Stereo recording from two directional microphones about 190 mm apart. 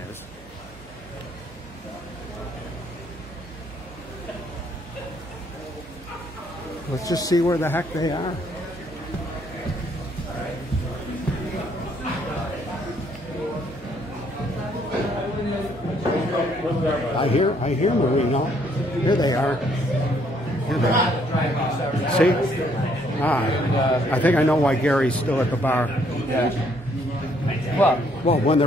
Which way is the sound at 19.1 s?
20° left (ahead or behind).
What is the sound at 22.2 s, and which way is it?
A man's voice, 5° left (ahead or behind).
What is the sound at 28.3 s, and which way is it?
A man's voice, 30° left (ahead or behind).